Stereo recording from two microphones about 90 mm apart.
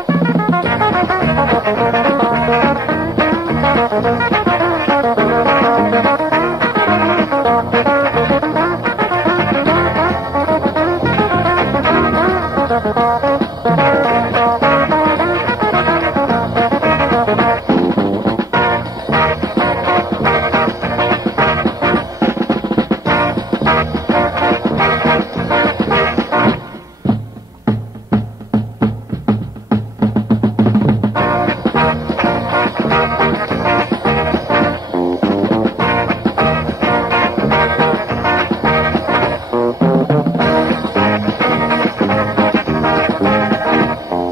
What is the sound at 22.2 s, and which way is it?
Music, 35° right (ahead or behind).